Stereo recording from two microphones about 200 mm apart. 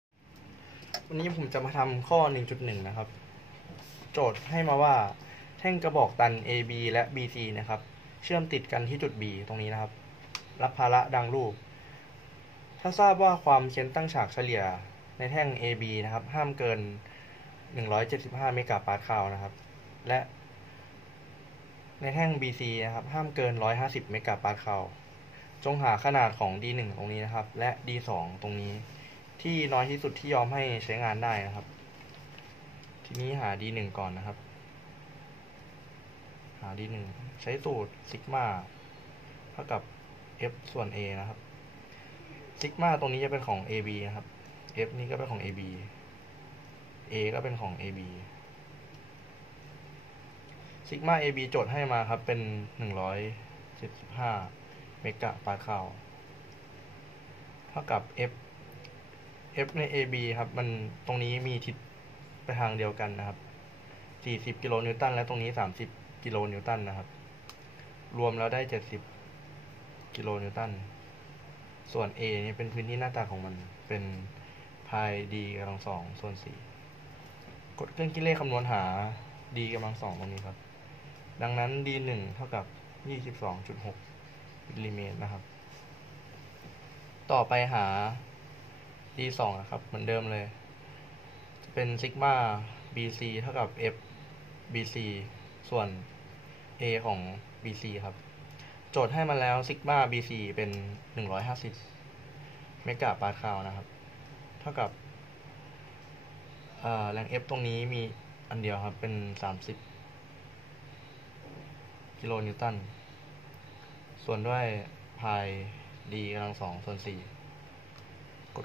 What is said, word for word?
วันนี้ผมจะมาทำข้อ หนึ่งจุดหนึ่ง นะครับโจทย์ให้มาว่าแท่งกระบอกตัน เอ บี และ บี ซี นะครับเชื่อมติดกันที่จุด B ตรงนี้นะครับรับภาระดังรูปถ้าทราบว่าความเค้นตั้งฉากเฉลี่ยในแท่ง เอ บี นะครับห้ามเกินหนึ่งร้อยเจ็ดสิบห้าเมกะปาสคาลนะครับและในแท่ง บี ซี นะครับห้ามเกินหนึ่งร้อยห้าสิบเมกะปาสคาลจงหาขนาดของ ดี หนึ่ง ตรงนี้นะครับและ ดี สอง ตรงนี้ที่น้อยที่สุดที่ยอมให้ใช้งานได้นะครับทีนี้หา ดี หนึ่ง ก่อนนะครับหา ดี หนึ่ง ใช้สูตรซิกมาเท่ากับ F ส่วน A นะครับซิกมาตรงนี้จะเป็นของ เอ บี นะครับ F นี้ก็เป็นของ เอ บี A ก็เป็นของ เอ บี ซิกมา เอ บี โจทย์ให้มาครับเป็นหนึ่งร้อยเจ็ดสิบห้าเมกะปาสคาลเท่ากับ F F ใน เอ บี ครับมันตรงนี้มีทิศไปทางเดียวกันนะครับสี่สิบกิโลนิวตันและตรงนี้สามสิบกิโลนิวตันนะครับรวมแล้วได้เจ็ดสิบกิโลนิวตันส่วน A นี่เป็นพื้นที่หน้าตาของมันเป็นพาย D กำลังสองส่วนสี่กดเครื่องคิดเลขคำนวณหา D กำลังสองตรงนี้ครับดังนั้น ดี หนึ่ง เท่ากับ ยี่สิบสองจุดหก มิลลิเมตรนะครับต่อไปหา ดี สอง นะครับเหมือนเดิมเลยจะเป็นซิกมา บี ซี เท่ากับ F บี ซี ส่วน A ของ บี ซี ครับโจทย์ให้มาแล้วซิกมา บี ซี เป็นหนึ่งร้อยห้าสิบเมกะปาสคาลนะครับเท่ากับแรง F ตรงนี้มีอันเดียวครับเป็นสามสิบกิโลนิวตันส่วนด้วยพาย D กำลังสองส่วนสี่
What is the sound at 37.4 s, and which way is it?
Speech, 10° left (ahead or behind).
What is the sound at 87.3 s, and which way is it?
Speech, 5° left (ahead or behind).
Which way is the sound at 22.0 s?
15° left (ahead or behind).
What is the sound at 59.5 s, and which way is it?
A man's voice, 5° left (ahead or behind).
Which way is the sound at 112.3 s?
5° left (ahead or behind).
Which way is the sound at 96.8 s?
5° left (ahead or behind).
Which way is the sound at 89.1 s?
5° left (ahead or behind).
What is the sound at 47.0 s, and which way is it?
Speech, 5° left (ahead or behind).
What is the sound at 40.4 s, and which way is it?
Speech, 5° left (ahead or behind).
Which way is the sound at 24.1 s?
15° left (ahead or behind).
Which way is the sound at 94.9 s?
5° left (ahead or behind).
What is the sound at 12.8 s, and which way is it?
Speech, 15° left (ahead or behind).